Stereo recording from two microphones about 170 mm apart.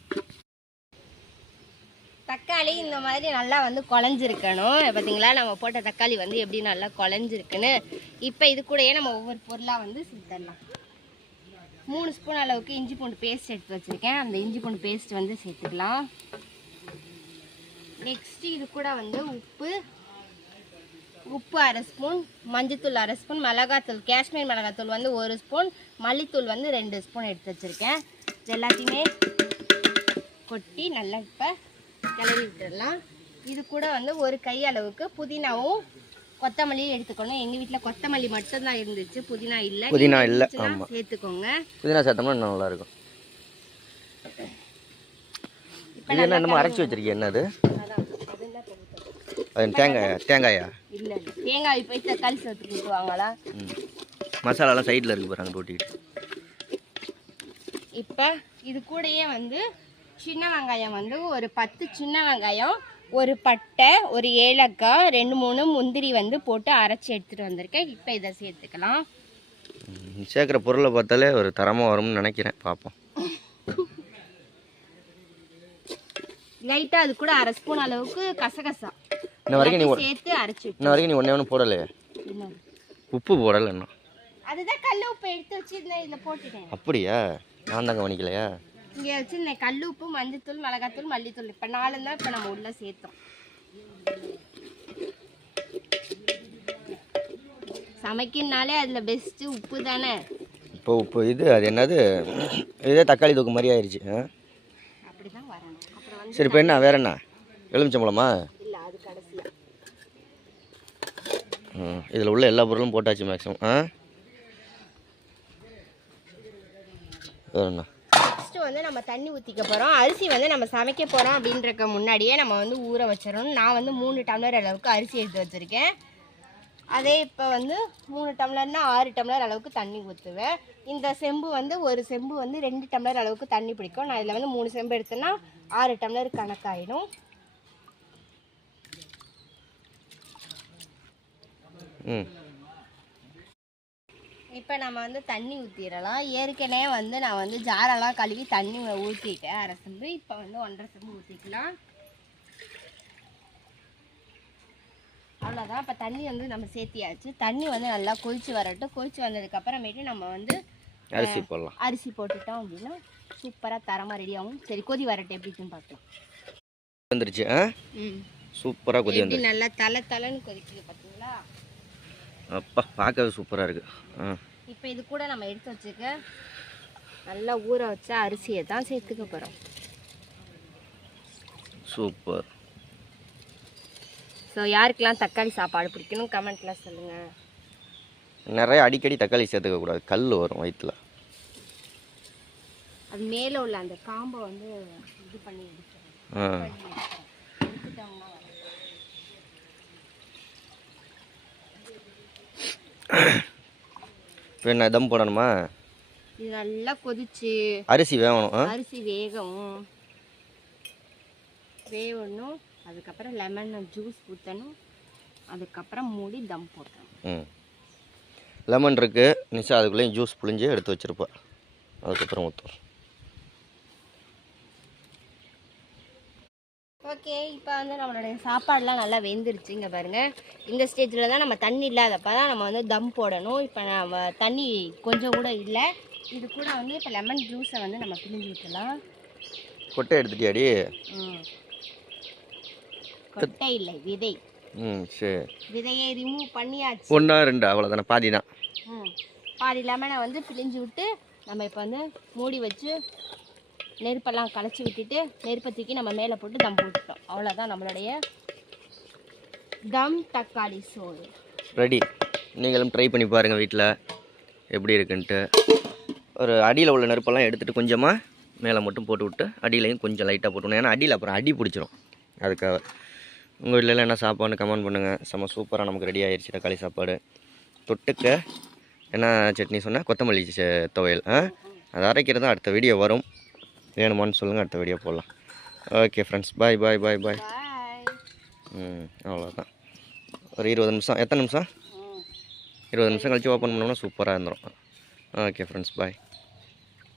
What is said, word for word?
தக்காளி இந்த மாதிரி நல்லா வந்து குழஞ்சிருக்கணும். பார்த்தீங்களா நம்ம போட்ட தக்காளி வந்து எப்படி நல்லா குழஞ்சிருக்குன்னு. இப்போ இது கூடயே நம்ம ஒவ்வொரு பொருளாக வந்து சேர்த்துடலாம். மூணு ஸ்பூன் அளவுக்கு இஞ்சி பூண்டு பேஸ்ட் எடுத்து வச்சுருக்கேன். அந்த இஞ்சி பூண்டு பேஸ்ட் வந்து சேர்த்துக்கலாம். நெக்ஸ்ட்டு இது கூட வந்து உப்பு உப்பு அரை ஸ்பூன், மஞ்சத்தூள் அரை ஸ்பூன், மிளகாத்தூள் காஷ்மீர் மிளகாத்தூள் வந்து ஒரு ஸ்பூன், மல்லித்தூள் வந்து ரெண்டு ஸ்பூன் எடுத்து வச்சுருக்கேன். எல்லாத்தையுமே கொட்டி நல்லா இப்போ கிளறி விட்டுடலாம். இது கூட வந்து ஒரு கை அளவுக்கு புதினாவும் கொத்தமல்லியும் எடுத்துக்கணும். எங்கள் வீட்டில் கொத்தமல்லி மட்டும்தான் இருந்துச்சு, புதினா இல்லை. புதினா இல்லை, சேர்த்துக்கோங்க. புதினா சேர்த்தோம்னா இன்னும் நல்லா இருக்கும். இப்போ என்ன அரைச்சி வச்சிருக்கீங்க? என்னது? தேங்காய் தேங்காயா? இல்லை, தேங்காய் போய் தக்காளி சேர்த்து கொடுத்துவாங்களா? மசாலாலாம் சைடில் இருக்கு பாருங்க போட்டிக்கிட்டு. இப்போ இது கூடயே வந்து சின்ன வெங்காயம் வந்து ஒரு பத்து சின்ன வெங்காயம், ஒரு பட்டை, ஒரு ஏலக்காய், ரெண்டு மூணு முந்திரி வந்து போட்டு அரைச்சி எடுத்துகிட்டு வந்திருக்கேன். இப்போ இதை சேர்த்துக்கலாம். சேர்க்குற பொருளை பார்த்தாலே ஒரு தரமாக வரும்னு நினைக்கிறேன். பார்ப்போம். லைட்டாக அது கூட அரை ஸ்பூன் அளவுக்கு கசகசா இன்ன வரைக்கும் நீ சேர்த்து அரைச்சி. இன்ன வரைக்கும் நீ ஒன்றே ஒன்று போடலையே. உப்பு போடலை இன்னும். அதுதான் கல் உப்பு எடுத்து வச்சுருந்தேன், இதில் போட்டுட்டேன். அப்படியா? நான் தான் கவனிக்கலையா? இங்கே வச்சுருந்தேன் கல் உப்பு, மஞ்சத்தூள், மிளகாத்தூள், மல்லித்தூள். இப்போ நாலு தான் இப்போ நம்ம உள்ளே சேர்த்தோம். சமைக்கணுனாலே அதில் பெஸ்ட்டு உப்பு தானே. இப்போ உப்பு இது அது என்னது, இதே தக்காளி தூக்கு மாதிரி ஆயிடுச்சு. அப்படி தான் வரணும். அப்புறம் சரி, இப்போ என்ன வேற என்ன? எலுமிச்சம்பழமா? இல்லை, அது கடைசியாக. ம், இதில் உள்ள எல்லா பொருளும் போட்டாச்சு மேக்ஸிமம். ஆ வேற என்ன? வந்து நம்ம தண்ணி ஊற்றிக்க போகிறோம். அரிசி வந்து நம்ம சமைக்க போகிறோம் அப்படின்றக்க முன்னாடியே நம்ம வந்து ஊற வச்சிடணும். நான் வந்து மூணு டம்ளர் அளவுக்கு அரிசி எடுத்து வச்சுருக்கேன். அதே இப்போ வந்து மூணு டம்ளர்னால் ஆறு டம்ளர் அளவுக்கு தண்ணி ஊற்றுவேன். இந்த செம்பு வந்து ஒரு செம்பு வந்து ரெண்டு டம்ளர் அளவுக்கு தண்ணி பிடிக்கும். நான் இதில் வந்து மூணு செம்பு எடுத்தேன்னா ஆறு டம்ளர் கணக்காயிடும். இப்போ நம்ம வந்து தண்ணி ஊற்றிடலாம். ஏற்கனவே வந்து நான் வந்து ஜாரெல்லாம் கழுவி தண்ணி ஊற்றிட்டேன் அரை செம்பு. இப்போ வந்து ஒன்றரை செம்பு ஊற்றிக்கலாம். அவ்வளோதான். இப்போ தண்ணி வந்து நம்ம சேர்த்தியாச்சு. தண்ணி வந்து நல்லா கொதிச்சு வரட்டும். கொதிச்சு வந்ததுக்கப்புறமேட்டு நம்ம வந்து அரிசி போடலாம். அரிசி போட்டுட்டோம் அப்படின்னா சூப்பராக தரமாக ரெடியாகும். சரி, கொதி வரட்டும், எப்படின்னு பார்க்கலாம். வந்துருச்சு. ம், சூப்பராக கொதி வந்து நல்லா தலை தலைன்னு கொதிக்குது பார்த்தீங்களா? அப்பா, பார்க்கவே சூப்பராக இருக்குது. இப்போ இது கூட நம்ம எடுத்து வச்சுக்க நல்லா ஊற வச்ச அரிசியை தான் சேர்த்துக்க போகிறோம். சூப்பர். ஸோ யாருக்கெல்லாம் தக்காளி சாப்பாடு பிடிக்கணும் கமெண்ட்டில் சொல்லுங்கள். நிறைய அடிக்கடி தக்காளி சேர்த்துக்க கூடாது, கல் வரும் வயிற்றுல. அது மேலே உள்ள அந்த காம்பை வந்து இது பண்ணி எடுத்துட்டோம்னா இப்போ என்ன தம் போடணுமா? இது நல்லா கொதிச்சு அரிசி வேகணும். அரிசி வேகவும் வேகணும். அதுக்கப்புறம் லெமன் ஜூஸ் ஊற்றணும். அதுக்கப்புறம் மூடி தம் போட்டணும். ம், லெமன் இருக்கு நிஷா, அதுக்குள்ளேயும் ஜூஸ் புளிஞ்சு எடுத்து வச்சிருப்பா. அதுக்கப்புறம் ஊற்றும். ஓகே, இப்போ வந்து நம்மளுடைய சாப்பாடெலாம் நல்லா வெந்துருச்சு. இங்கே பாருங்கள், இந்த ஸ்டேஜில் தான் நம்ம தண்ணி இல்லாதப்போ தான் நம்ம வந்து தம் போடணும். இப்போ நம்ம தண்ணி கொஞ்சம் கூட இல்லை. இது கூட வந்து இப்போ லெமன் ஜூஸை வந்து நம்ம பிழிஞ்சு விட்டுலாம். கொட்டை எடுத்துட்டியாடி? ம், கொட்டை இல்லை, விதை. ம், சரி. விதையை ரிமூவ் பண்ணியாச்சு. ஒன்றா ரெண்டு அவ்வளோதானே, பாதி தான். ம், பாதி லெமனை வந்து பிழிஞ்சு விட்டு நம்ம இப்போ வந்து மூடி வச்சு நெருப்பெல்லாம் களைச்சி விட்டுட்டு நெருப்பை தூக்கி நம்ம மேலே போட்டு தம் போட்டுட்டோம். அவ்வளோதான், நம்மளுடைய தம் தக்காளி சோறு ரெடி. நீங்களும் ட்ரை பண்ணி பாருங்கள் வீட்டில் எப்படி இருக்குன்ட்டு. ஒரு அடியில் உள்ள நெருப்பெல்லாம் எடுத்துகிட்டு கொஞ்சமாக மேலே மட்டும் போட்டு விட்டு அடியிலையும் கொஞ்சம் லைட்டாக போட்டுவிடணும். ஏன்னா அடியில் அப்புறம் அடி பிடிச்சிரும். அதுக்காக உங்கள் வீட்டிலலாம் என்ன சாப்பாடுன்னு கமெண்ட் பண்ணுங்கள். செம்ம சூப்பராக நமக்கு ரெடி ஆகிடுச்சு தக்காளி சாப்பாடு. தொட்டுக்க என்ன சட்னி சொன்னால் கொத்தமல்லி துவையல். அது அரைக்கிறது தான் அடுத்த வீடியோ வரும். வேணுமான்னு சொல்லுங்கள், அடுத்த வீடியோ போடலாம். ஓகே ஃப்ரெண்ட்ஸ், பாய் பாய் பாய் பாய். ம், அவ்வளோதான். ஒரு இருபது நிமிஷம், எத்தனை நிமிஷம்? இருபது நிமிஷம் கழிச்சு ஓப்பன் பண்ணோம்னா சூப்பராக இருந்துடும். ஓகே ஃப்ரெண்ட்ஸ், பாய்.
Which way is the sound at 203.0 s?
15° left (ahead or behind).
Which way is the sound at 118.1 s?
Centre (ahead or behind).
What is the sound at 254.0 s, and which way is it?
Speech, 30° left (ahead or behind).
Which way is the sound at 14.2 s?
20° left (ahead or behind).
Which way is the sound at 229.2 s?
50° left (ahead or behind).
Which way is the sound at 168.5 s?
5° left (ahead or behind).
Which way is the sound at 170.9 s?
30° left (ahead or behind).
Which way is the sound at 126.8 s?
50° left (ahead or behind).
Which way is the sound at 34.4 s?
10° left (ahead or behind).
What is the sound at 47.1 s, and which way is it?
Speech, 30° left (ahead or behind).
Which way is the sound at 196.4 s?
20° left (ahead or behind).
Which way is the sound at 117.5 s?
25° left (ahead or behind).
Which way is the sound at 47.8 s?
35° right (ahead or behind).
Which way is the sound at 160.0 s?
65° left (ahead or behind).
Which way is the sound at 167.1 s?
15° left (ahead or behind).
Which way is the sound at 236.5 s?
55° left (ahead or behind).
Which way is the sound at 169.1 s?
75° left (ahead or behind).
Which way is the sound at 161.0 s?
10° left (ahead or behind).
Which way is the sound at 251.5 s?
25° left (ahead or behind).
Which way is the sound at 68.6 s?
60° left (ahead or behind).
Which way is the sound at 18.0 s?
65° left (ahead or behind).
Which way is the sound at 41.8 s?
25° left (ahead or behind).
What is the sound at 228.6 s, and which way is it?
Speech, 30° left (ahead or behind).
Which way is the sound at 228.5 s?
25° left (ahead or behind).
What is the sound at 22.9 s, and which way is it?
A woman's voice, 30° left (ahead or behind).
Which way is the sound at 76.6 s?
15° left (ahead or behind).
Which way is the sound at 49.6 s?
10° left (ahead or behind).